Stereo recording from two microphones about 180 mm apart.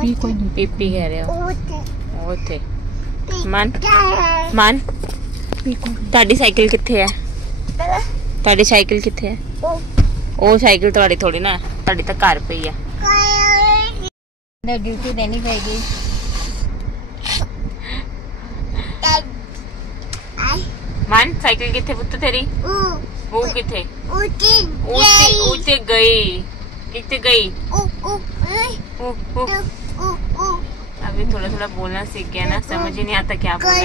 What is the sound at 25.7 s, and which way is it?
Speech, 5° left (ahead or behind).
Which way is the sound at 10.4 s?
55° right (ahead or behind).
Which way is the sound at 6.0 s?
35° right (ahead or behind).